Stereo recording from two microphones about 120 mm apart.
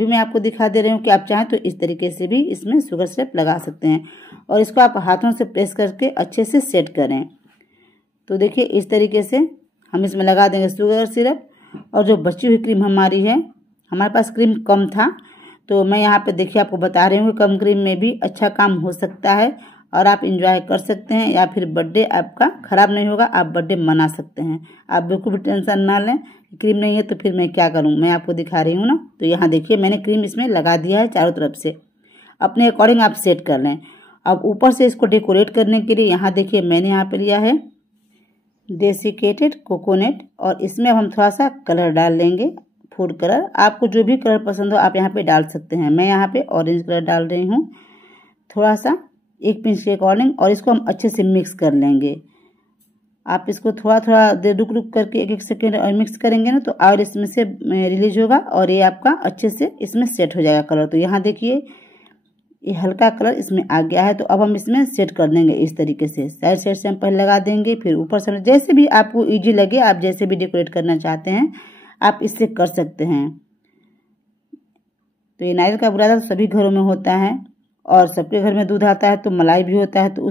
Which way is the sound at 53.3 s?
20° left (ahead or behind).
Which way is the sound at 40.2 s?
20° left (ahead or behind).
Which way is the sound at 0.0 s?
20° left (ahead or behind).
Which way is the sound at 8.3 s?
20° left (ahead or behind).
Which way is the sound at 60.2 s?
20° left (ahead or behind).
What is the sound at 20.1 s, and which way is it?
Speech, 20° left (ahead or behind).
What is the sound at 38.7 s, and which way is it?
Speech, 20° left (ahead or behind).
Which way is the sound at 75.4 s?
20° left (ahead or behind).